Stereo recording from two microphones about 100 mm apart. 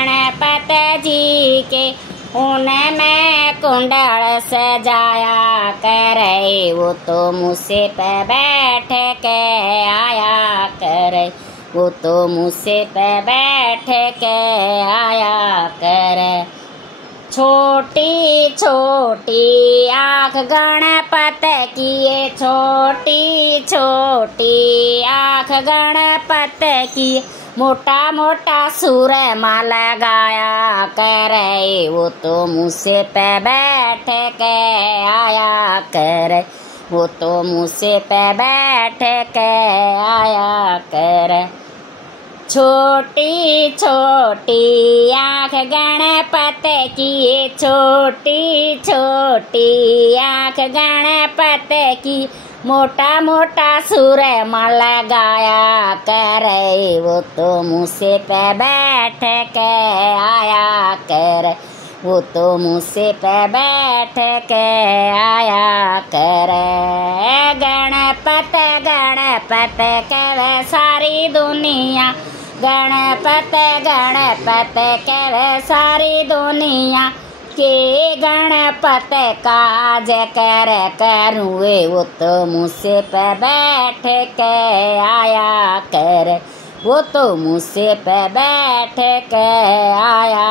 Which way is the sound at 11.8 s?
40° left (ahead or behind).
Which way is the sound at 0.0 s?
80° left.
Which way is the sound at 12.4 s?
70° left (ahead or behind).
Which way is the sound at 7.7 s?
90° left.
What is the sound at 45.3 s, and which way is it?
Speech, 50° left (ahead or behind).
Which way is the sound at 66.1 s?
40° left (ahead or behind).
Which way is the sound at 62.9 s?
50° left (ahead or behind).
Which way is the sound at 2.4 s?
90° left.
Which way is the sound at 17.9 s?
50° left (ahead or behind).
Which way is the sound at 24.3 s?
35° left (ahead or behind).